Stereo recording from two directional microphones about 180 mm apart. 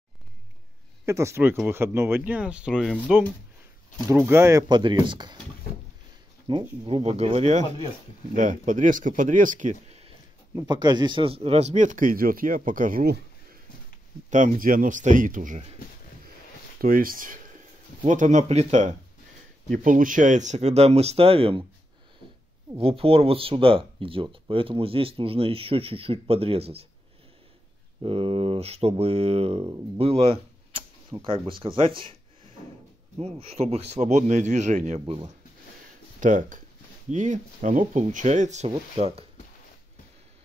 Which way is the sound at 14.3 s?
45° right (ahead or behind).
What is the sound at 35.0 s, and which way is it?
Speech, 30° right (ahead or behind).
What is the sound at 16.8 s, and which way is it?
Speech, 50° right (ahead or behind).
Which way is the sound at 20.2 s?
40° right (ahead or behind).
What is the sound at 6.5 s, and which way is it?
Speech, 25° right (ahead or behind).